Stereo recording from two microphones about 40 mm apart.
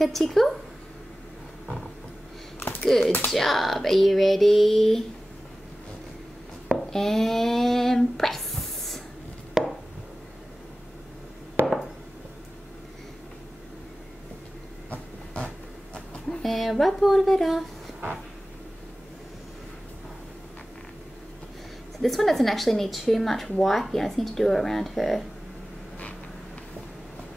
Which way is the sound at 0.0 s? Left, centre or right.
Centre.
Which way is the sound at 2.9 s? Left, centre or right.
Centre.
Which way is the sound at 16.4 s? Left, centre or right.
Centre.